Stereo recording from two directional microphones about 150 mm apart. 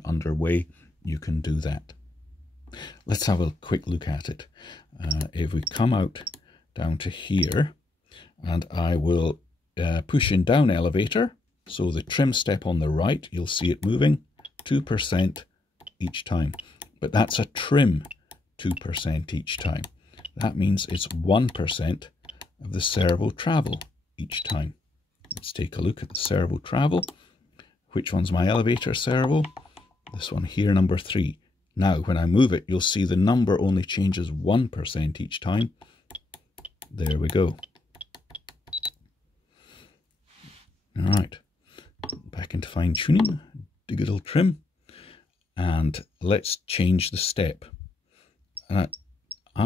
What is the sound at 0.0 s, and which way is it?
Speech, 20° left (ahead or behind).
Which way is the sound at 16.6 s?
30° left (ahead or behind).